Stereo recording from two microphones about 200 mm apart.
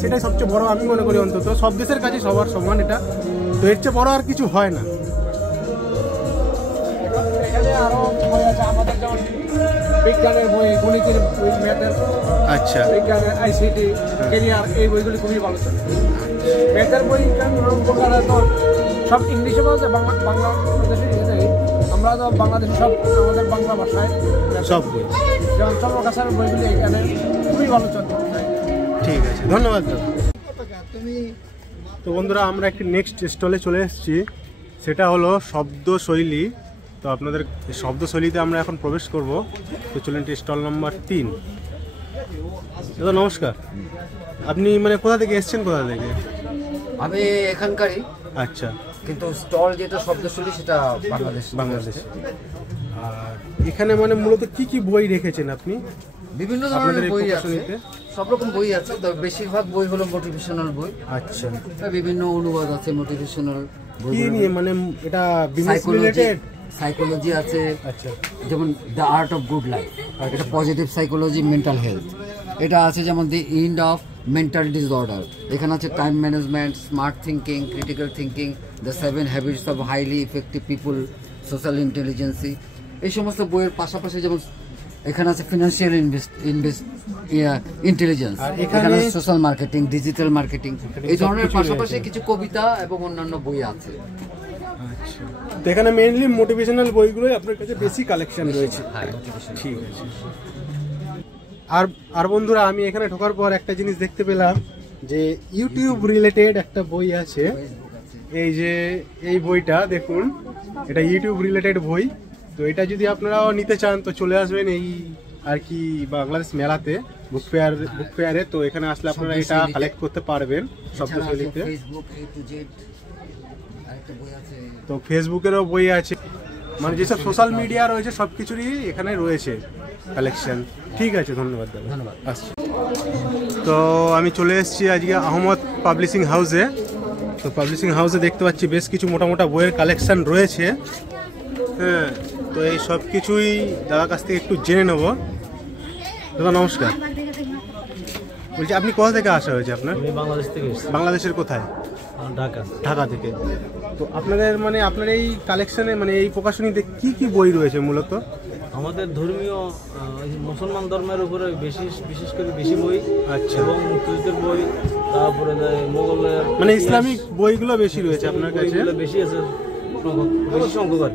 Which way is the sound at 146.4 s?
5° left (ahead or behind).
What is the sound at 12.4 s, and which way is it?
Speech, centre (ahead or behind).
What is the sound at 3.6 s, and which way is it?
A man's voice, 10° right (ahead or behind).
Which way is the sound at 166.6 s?
5° right (ahead or behind).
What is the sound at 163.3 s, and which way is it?
A man's voice, 5° right (ahead or behind).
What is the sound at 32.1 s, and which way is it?
A man's voice, 5° left (ahead or behind).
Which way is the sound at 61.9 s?
10° right (ahead or behind).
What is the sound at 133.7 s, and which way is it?
Speech, centre (ahead or behind).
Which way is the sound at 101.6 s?
5° left (ahead or behind).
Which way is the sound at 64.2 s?
15° left (ahead or behind).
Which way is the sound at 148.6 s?
Centre (ahead or behind).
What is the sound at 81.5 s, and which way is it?
Speech, centre (ahead or behind).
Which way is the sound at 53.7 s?
5° left (ahead or behind).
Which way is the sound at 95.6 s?
15° left (ahead or behind).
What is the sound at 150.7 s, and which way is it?
A man's voice, 5° right (ahead or behind).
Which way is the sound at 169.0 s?
5° left (ahead or behind).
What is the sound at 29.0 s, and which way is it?
A man's voice, centre (ahead or behind).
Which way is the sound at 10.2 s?
20° left (ahead or behind).